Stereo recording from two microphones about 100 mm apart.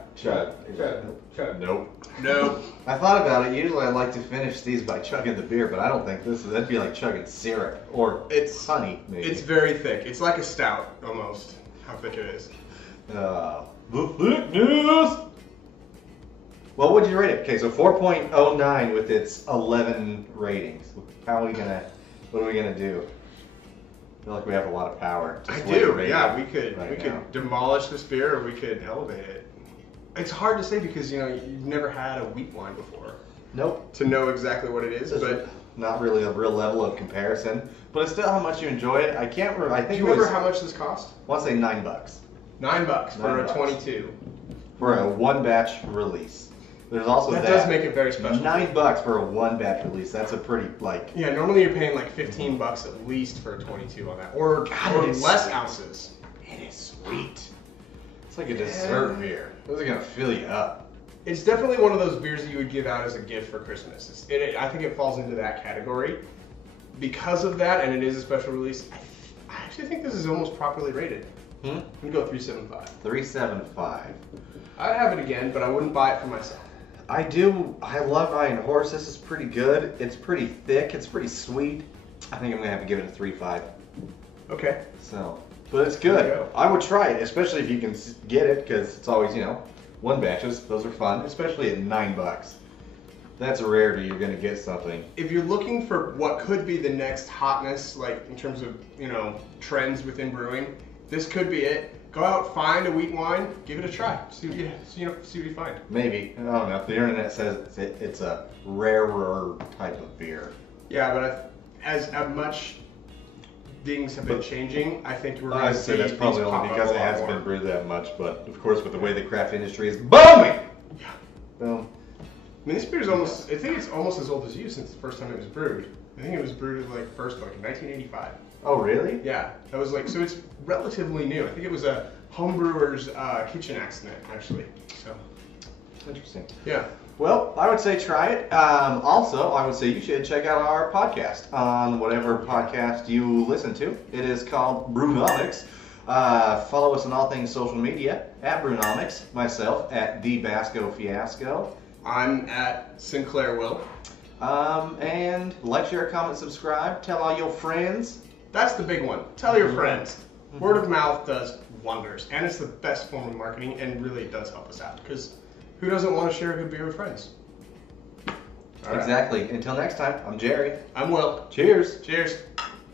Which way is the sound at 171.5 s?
5° right (ahead or behind).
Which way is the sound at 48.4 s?
5° right (ahead or behind).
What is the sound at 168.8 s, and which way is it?
Speech, 5° right (ahead or behind).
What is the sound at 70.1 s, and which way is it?
A man's voice, 5° left (ahead or behind).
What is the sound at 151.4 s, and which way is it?
Speech, centre (ahead or behind).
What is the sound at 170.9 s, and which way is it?
A man's voice, 5° left (ahead or behind).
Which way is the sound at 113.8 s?
5° left (ahead or behind).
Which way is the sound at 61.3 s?
5° left (ahead or behind).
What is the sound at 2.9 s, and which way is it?
A man's voice, 5° right (ahead or behind).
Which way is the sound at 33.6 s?
10° right (ahead or behind).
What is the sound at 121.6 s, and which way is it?
Speech, 5° right (ahead or behind).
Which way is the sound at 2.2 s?
5° left (ahead or behind).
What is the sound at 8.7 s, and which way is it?
A man's voice, 10° right (ahead or behind).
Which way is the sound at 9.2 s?
5° left (ahead or behind).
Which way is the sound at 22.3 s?
10° right (ahead or behind).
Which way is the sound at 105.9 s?
10° right (ahead or behind).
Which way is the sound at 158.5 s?
5° left (ahead or behind).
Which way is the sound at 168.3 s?
15° left (ahead or behind).